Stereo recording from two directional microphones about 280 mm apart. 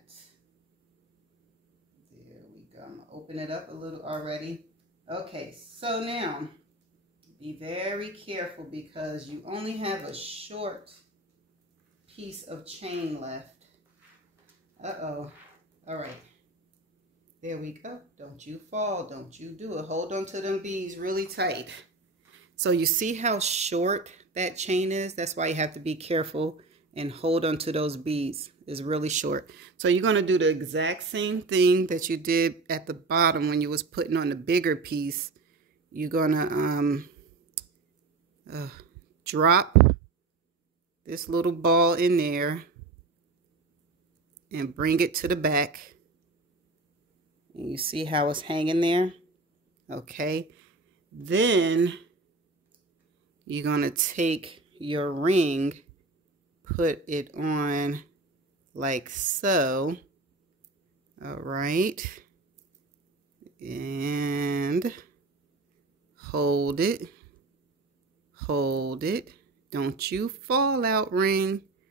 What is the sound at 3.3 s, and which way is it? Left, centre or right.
Speech, centre.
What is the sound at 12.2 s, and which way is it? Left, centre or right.
Speech, right.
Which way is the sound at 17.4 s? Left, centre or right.
Right.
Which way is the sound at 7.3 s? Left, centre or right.
Centre.